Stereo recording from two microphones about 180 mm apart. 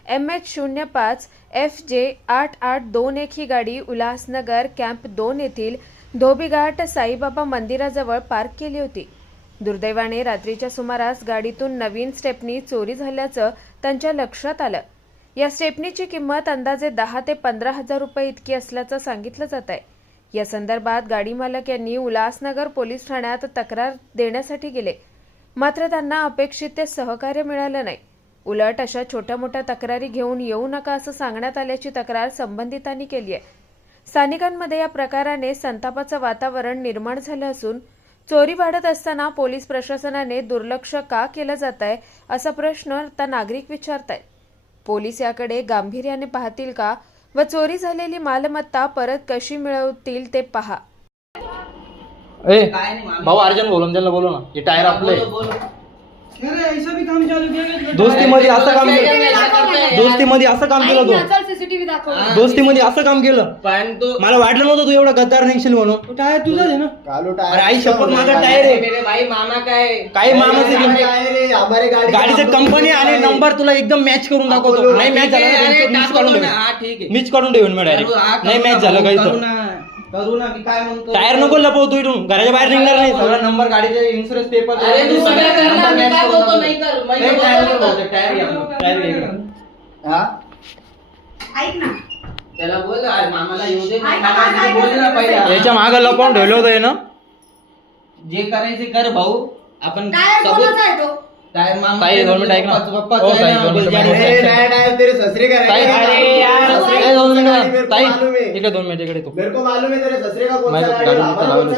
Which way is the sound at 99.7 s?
50° right (ahead or behind).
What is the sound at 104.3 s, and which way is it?
Speech, 75° right (ahead or behind).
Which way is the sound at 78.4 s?
35° right (ahead or behind).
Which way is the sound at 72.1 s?
40° right (ahead or behind).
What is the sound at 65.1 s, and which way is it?
Speech, 65° right (ahead or behind).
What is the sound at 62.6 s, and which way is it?
Speech, 60° right (ahead or behind).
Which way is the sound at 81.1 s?
35° right (ahead or behind).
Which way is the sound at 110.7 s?
25° right (ahead or behind).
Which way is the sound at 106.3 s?
35° right (ahead or behind).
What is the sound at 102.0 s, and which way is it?
A man's voice, 30° right (ahead or behind).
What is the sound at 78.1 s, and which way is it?
A man's voice, 60° right (ahead or behind).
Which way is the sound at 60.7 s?
35° right (ahead or behind).